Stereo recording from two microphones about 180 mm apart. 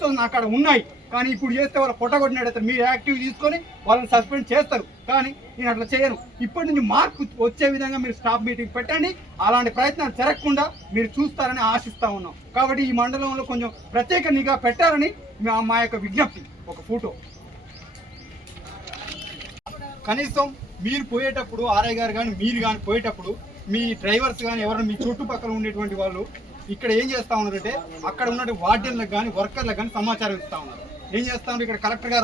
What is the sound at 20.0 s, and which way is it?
Speech, 10° right (ahead or behind).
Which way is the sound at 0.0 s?
20° right (ahead or behind).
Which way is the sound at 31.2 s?
20° right (ahead or behind).